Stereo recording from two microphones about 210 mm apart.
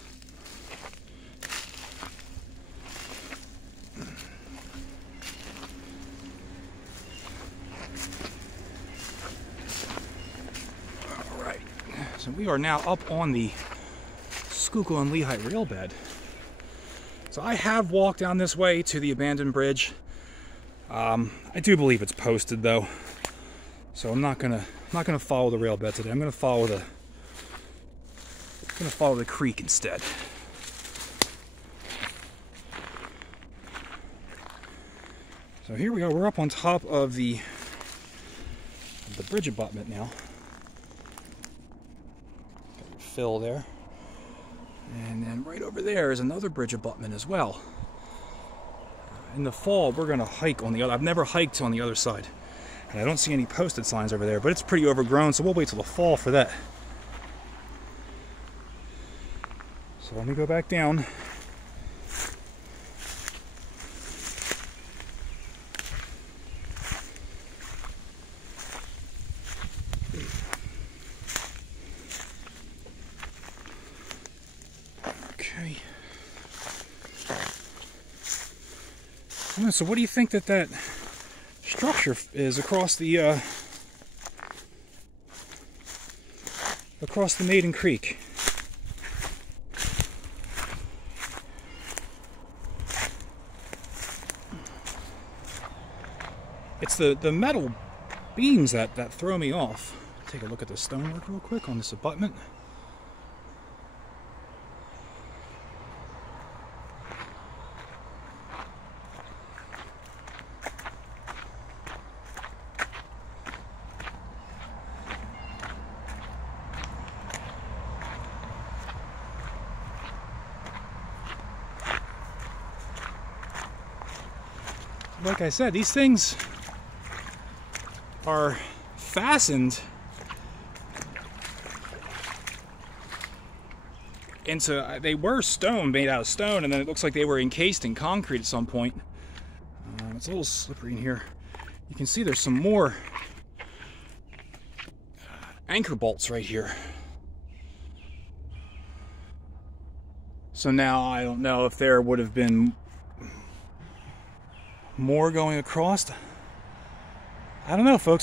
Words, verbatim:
All right, so we are now up on the Schuylkill and Lehigh rail bed. So I have walked down this way to the abandoned bridge. Um, I do believe it's posted though, so I'm not gonna I'm not gonna follow the rail bed today. I'm gonna follow the I'm gonna follow the creek instead. So here we go. We're up on top of the of the bridge abutment now. Got your fill there. And then right over there is another bridge abutment as well. In the fall, we're going to hike on the other. I've never hiked on the other side. And I don't see any posted signs over there, but it's pretty overgrown, so we'll wait till the fall for that. So let me go back down. So what do you think that that structure is across the uh, across the Maiden Creek? It's the the metal beams that that throw me off. Take a look at the stonework real quick on this abutment. Like I said, these things are fastened into, they were stone, made out of stone, and then it looks like they were encased in concrete at some point. Uh, it's a little slippery in here. You can see there's some more anchor bolts right here. So now I don't know if there would have been more going across. I don't know, folks.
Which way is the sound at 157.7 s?
15° right (ahead or behind).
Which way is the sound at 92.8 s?
5° left (ahead or behind).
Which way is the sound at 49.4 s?
5° left (ahead or behind).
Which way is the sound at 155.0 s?
Centre (ahead or behind).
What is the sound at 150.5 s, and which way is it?
Speech, 5° left (ahead or behind).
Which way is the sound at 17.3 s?
Centre (ahead or behind).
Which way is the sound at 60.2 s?
10° left (ahead or behind).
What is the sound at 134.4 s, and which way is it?
Speech, centre (ahead or behind).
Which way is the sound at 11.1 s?
5° left (ahead or behind).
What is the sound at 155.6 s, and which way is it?
Speech, 15° right (ahead or behind).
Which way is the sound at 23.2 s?
5° left (ahead or behind).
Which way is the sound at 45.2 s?
Centre (ahead or behind).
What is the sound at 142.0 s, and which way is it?
Speech, 20° right (ahead or behind).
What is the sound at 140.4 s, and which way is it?
Speech, 15° right (ahead or behind).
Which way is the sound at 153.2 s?
15° right (ahead or behind).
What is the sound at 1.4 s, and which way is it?
Crumpling, 5° left (ahead or behind).